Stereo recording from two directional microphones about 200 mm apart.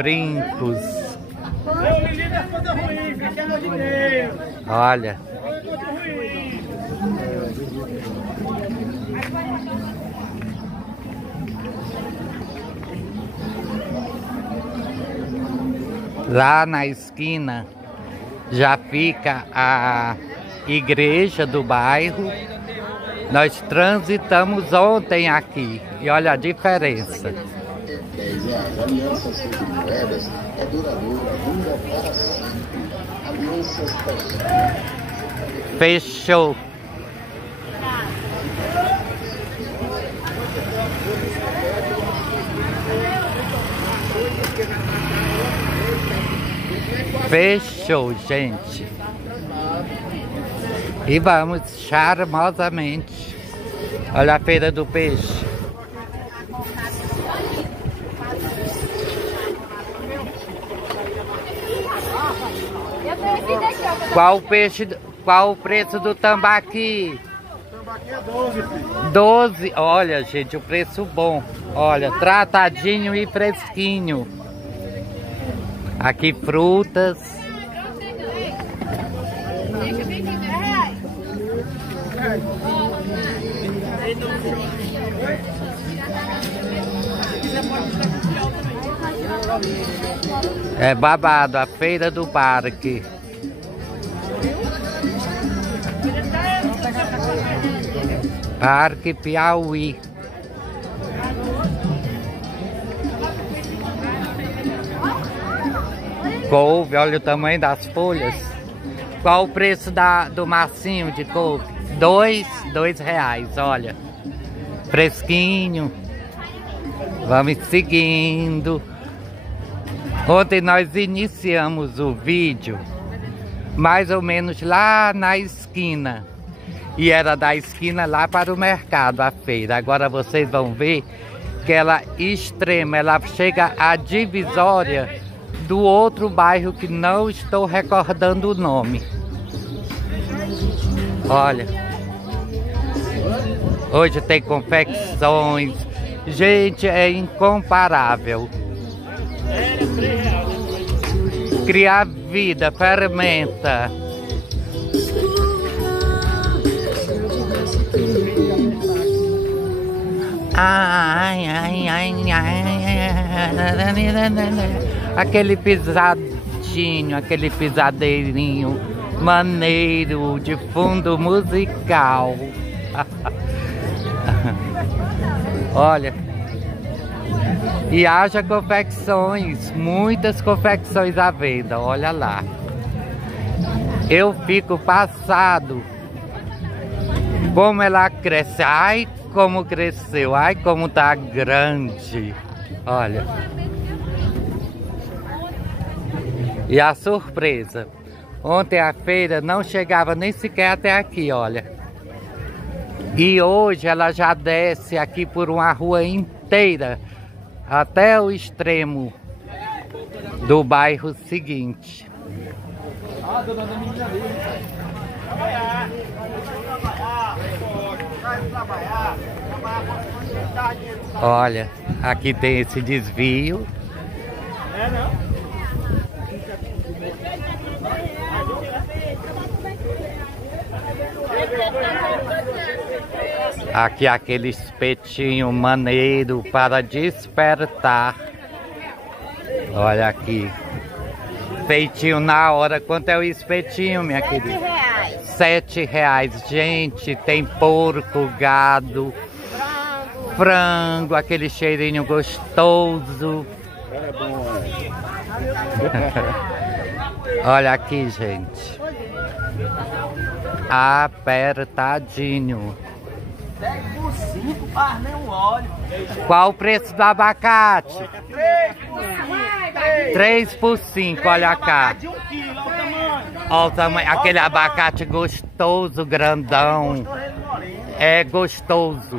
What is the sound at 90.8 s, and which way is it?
Speech, centre (ahead or behind).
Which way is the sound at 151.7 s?
Centre (ahead or behind).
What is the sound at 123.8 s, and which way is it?
Speech, centre (ahead or behind).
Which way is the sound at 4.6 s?
10° right (ahead or behind).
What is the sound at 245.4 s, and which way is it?
Speech, centre (ahead or behind).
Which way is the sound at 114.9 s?
Centre (ahead or behind).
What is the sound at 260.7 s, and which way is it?
Speech, centre (ahead or behind).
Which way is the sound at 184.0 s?
5° right (ahead or behind).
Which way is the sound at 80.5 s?
10° left (ahead or behind).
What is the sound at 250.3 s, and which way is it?
Speech, 5° left (ahead or behind).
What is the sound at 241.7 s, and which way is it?
Speech, centre (ahead or behind).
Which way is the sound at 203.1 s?
10° left (ahead or behind).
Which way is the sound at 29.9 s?
40° left (ahead or behind).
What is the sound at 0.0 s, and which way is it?
A man's voice, 5° left (ahead or behind).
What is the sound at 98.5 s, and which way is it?
Speech, 5° right (ahead or behind).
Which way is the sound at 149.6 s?
35° left (ahead or behind).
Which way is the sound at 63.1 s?
Centre (ahead or behind).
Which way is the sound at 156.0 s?
55° left (ahead or behind).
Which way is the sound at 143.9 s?
5° right (ahead or behind).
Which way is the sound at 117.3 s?
Centre (ahead or behind).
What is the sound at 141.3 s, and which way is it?
Speech, centre (ahead or behind).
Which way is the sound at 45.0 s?
5° right (ahead or behind).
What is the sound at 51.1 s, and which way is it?
Speech, centre (ahead or behind).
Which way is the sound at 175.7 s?
Centre (ahead or behind).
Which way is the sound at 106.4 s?
5° left (ahead or behind).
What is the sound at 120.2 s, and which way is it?
Speech, centre (ahead or behind).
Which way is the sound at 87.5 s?
40° right (ahead or behind).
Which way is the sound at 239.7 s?
5° left (ahead or behind).